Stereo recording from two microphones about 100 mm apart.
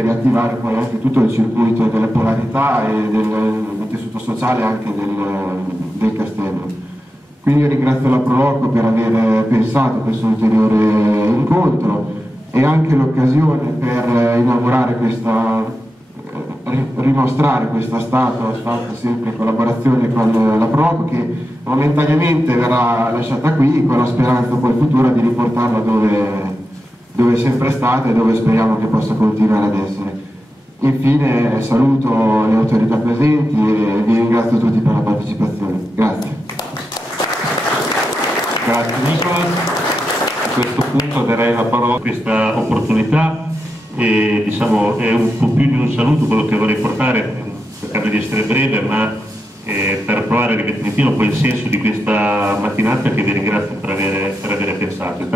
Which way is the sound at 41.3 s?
20° right (ahead or behind).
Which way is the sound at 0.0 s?
20° right (ahead or behind).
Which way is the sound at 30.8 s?
25° right (ahead or behind).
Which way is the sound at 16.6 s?
25° right (ahead or behind).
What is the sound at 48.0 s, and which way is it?
Speech, 20° right (ahead or behind).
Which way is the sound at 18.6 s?
25° right (ahead or behind).